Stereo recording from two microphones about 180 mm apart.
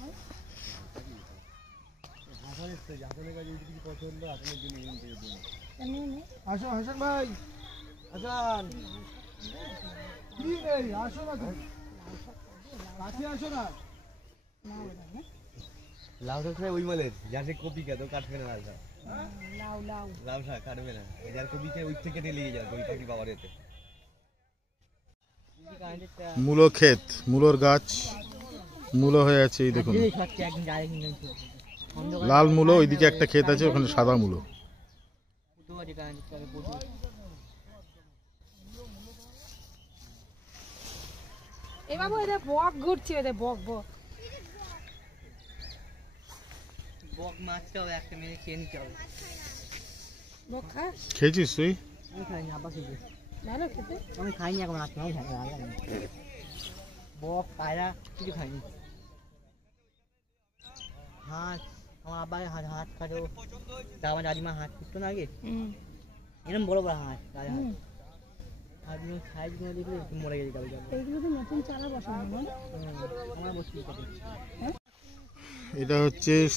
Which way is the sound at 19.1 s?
70° right (ahead or behind).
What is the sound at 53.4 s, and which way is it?
Speech, 40° left (ahead or behind).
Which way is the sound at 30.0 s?
50° right (ahead or behind).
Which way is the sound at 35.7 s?
50° right (ahead or behind).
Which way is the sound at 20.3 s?
65° right (ahead or behind).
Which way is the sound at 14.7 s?
35° left (ahead or behind).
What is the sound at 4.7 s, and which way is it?
Speech, 70° right (ahead or behind).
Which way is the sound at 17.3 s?
60° right (ahead or behind).